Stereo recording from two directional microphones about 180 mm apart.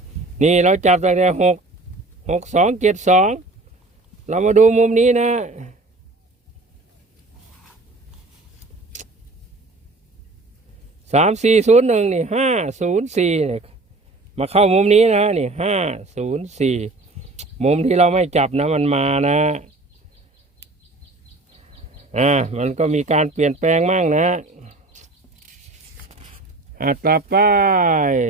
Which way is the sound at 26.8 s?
55° right (ahead or behind).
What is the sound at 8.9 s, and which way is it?
Vehicle, 40° right (ahead or behind).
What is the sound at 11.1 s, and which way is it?
Speech, 40° right (ahead or behind).